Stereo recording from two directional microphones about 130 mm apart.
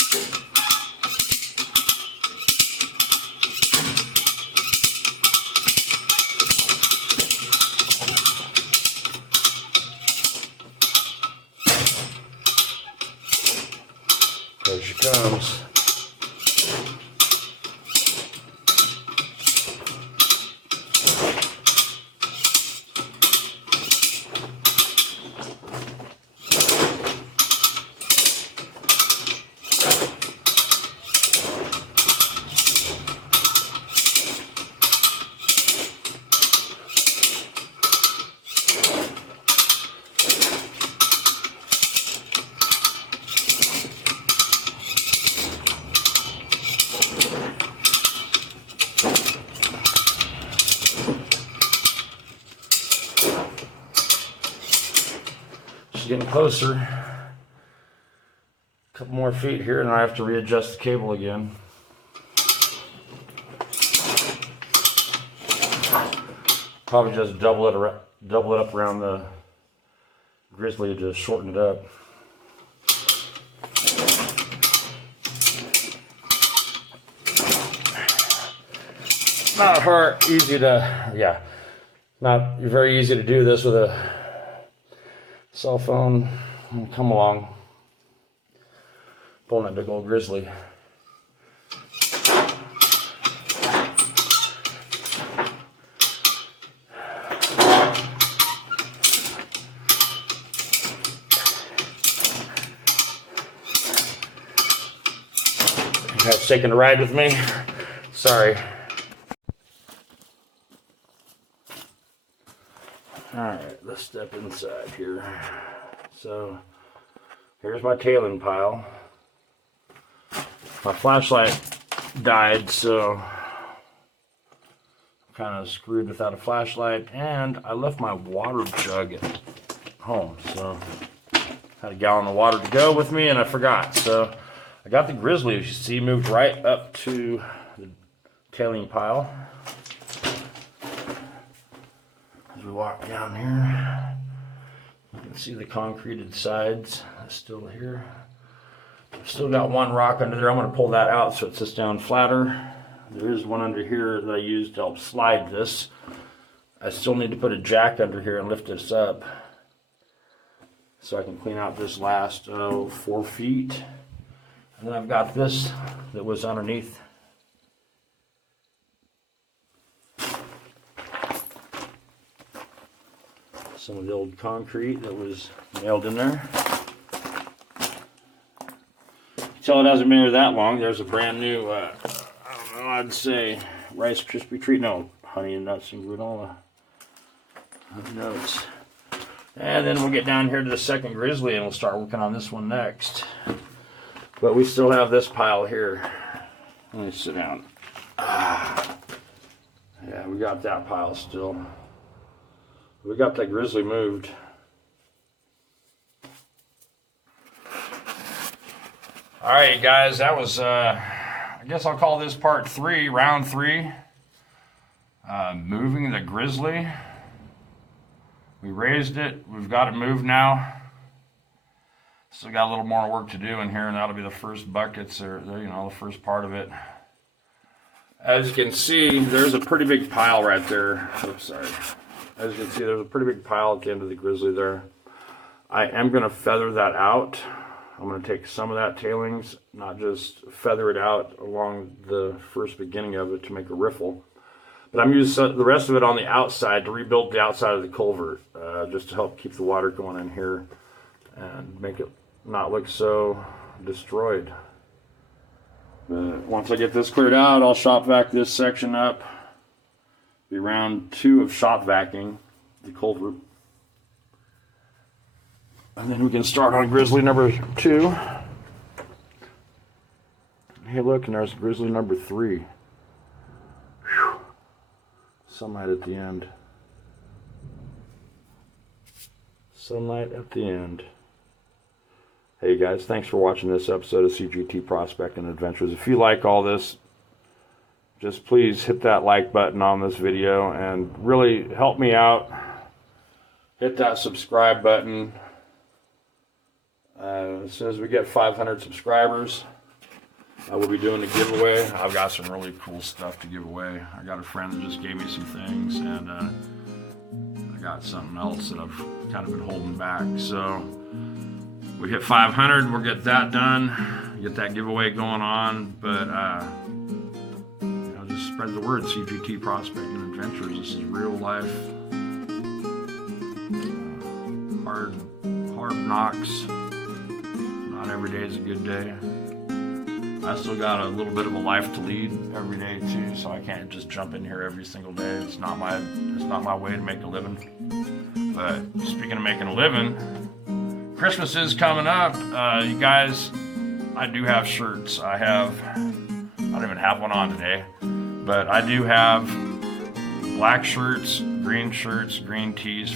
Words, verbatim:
There she comes. Getting closer. A couple more feet here and I have to readjust the cable again. Probably just double it around, double it up around the grizzly to shorten it up. Not hard, easy to, yeah, not very easy to do this with a cell phone. Come along, pulling that big old grizzly. You guys taking a ride with me? Sorry. Alright, let's step inside here. So, here's my tailing pile. My flashlight died, so I'm kind of screwed without a flashlight. And I left my water jug at home, so I had a gallon of water to go with me, and I forgot. So, I got the grizzly, as you see, moved right up to the tailing pile. As we walk down here, you can see the concreted sides. That's still here. Still got one rock under there. I'm going to pull that out so it sits down flatter. There is one under here that I used to help slide this. I still need to put a jack under here and lift this up so I can clean out this last oh, four feet. And then I've got this that was underneath. Some of the old concrete that was nailed in there. Tell it hasn't been here that long. There's a brand new, uh, I don't know, I'd say Rice Krispie treat. No, Honey and Nuts and granola. Who knows? And then we'll get down here to the second Grizzly and we'll start working on this one next. But we still have this pile here. Let me sit down. Ah. Yeah, we got that pile still. We got that Grizzly moved. Alright guys, that was, uh, I guess I'll call this part three, round three. Uh, moving the Grizzly. We raised it, we've got it moved now. Still got a little more work to do in here, and that'll be the first buckets, or you know, the first part of it. As you can see, there's a pretty big pile right there. Oops, sorry. As you can see, there's a pretty big pile at the end of the Grizzly there. I am going to feather that out. I'm going to take some of that tailings, not just feather it out along the first beginning of it to make a riffle. But I'm using the rest of it on the outside to rebuild the outside of the culvert, uh, just to help keep the water going in here and make it not look so destroyed. But once I get this cleared out, I'll shop vac this section up. Be round two of shop vacuuming the culvert. And then we can start on Grizzly number two. Hey look, and there's Grizzly number three. Whew. Sunlight at the end. Sunlight at the end. Hey guys, thanks for watching this episode of C G T Prospecting Adventures. If you like all this, just please hit that like button on this video and really help me out. Hit that subscribe button. Uh, as soon as we get five hundred subscribers, I will be doing a giveaway. I've got some really cool stuff to give away. I got a friend that just gave me some things, and uh, I got something else that I've kind of been holding back. So we hit five hundred, we'll get that done, get that giveaway going on. But uh, you know, just spread the word. C G T Prospecting Adventures. This is real life, uh, hard, hard knocks. Not every day is a good day. I still got a little bit of a life to lead every day too, so I can't just jump in here every single day. It's not my, it's not my way to make a living. But speaking of making a living, Christmas is coming up. Uh, you guys, I do have shirts. I have, I don't even have one on today, but I do have black shirts, green shirts, green tees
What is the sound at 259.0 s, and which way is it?
Speech, 20° left (ahead or behind).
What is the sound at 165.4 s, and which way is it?
Speech, 35° left (ahead or behind).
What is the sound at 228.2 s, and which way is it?
Speech, 40° right (ahead or behind).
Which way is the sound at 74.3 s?
65° right (ahead or behind).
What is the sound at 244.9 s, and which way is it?
Speech, 15° left (ahead or behind).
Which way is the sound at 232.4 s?
5° left (ahead or behind).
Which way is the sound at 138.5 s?
20° left (ahead or behind).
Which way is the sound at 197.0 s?
45° left (ahead or behind).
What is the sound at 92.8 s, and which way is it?
Mechanisms, 55° right (ahead or behind).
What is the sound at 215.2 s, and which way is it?
Speech, centre (ahead or behind).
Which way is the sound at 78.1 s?
65° right (ahead or behind).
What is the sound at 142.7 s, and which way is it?
Speech, 10° left (ahead or behind).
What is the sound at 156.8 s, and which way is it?
Speech, 35° left (ahead or behind).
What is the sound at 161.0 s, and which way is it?
Speech, 30° left (ahead or behind).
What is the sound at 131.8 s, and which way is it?
Speech, 15° left (ahead or behind).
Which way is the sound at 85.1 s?
30° left (ahead or behind).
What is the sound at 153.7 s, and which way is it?
Speech, 15° left (ahead or behind).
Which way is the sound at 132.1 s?
30° left (ahead or behind).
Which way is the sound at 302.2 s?
15° right (ahead or behind).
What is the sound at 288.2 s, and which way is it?
Speech, 15° left (ahead or behind).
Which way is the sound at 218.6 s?
5° left (ahead or behind).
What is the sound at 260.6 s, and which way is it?
Speech, 25° left (ahead or behind).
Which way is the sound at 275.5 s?
25° left (ahead or behind).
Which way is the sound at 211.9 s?
Centre (ahead or behind).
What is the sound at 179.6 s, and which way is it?
Speech, 15° left (ahead or behind).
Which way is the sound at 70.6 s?
15° right (ahead or behind).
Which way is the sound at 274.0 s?
20° left (ahead or behind).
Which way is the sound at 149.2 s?
5° left (ahead or behind).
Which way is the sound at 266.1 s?
50° left (ahead or behind).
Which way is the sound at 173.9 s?
Centre (ahead or behind).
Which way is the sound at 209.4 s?
25° right (ahead or behind).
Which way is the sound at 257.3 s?
30° left (ahead or behind).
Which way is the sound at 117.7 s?
10° left (ahead or behind).